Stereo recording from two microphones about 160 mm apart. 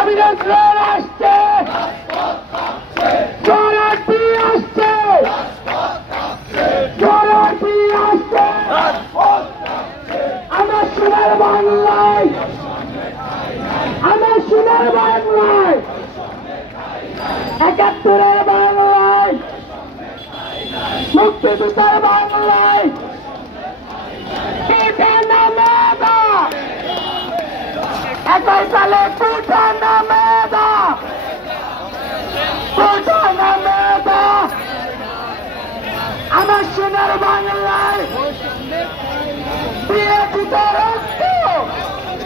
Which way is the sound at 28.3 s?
10° right (ahead or behind).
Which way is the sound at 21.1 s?
35° left (ahead or behind).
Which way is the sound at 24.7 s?
40° left (ahead or behind).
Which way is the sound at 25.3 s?
40° left (ahead or behind).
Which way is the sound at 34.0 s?
20° right (ahead or behind).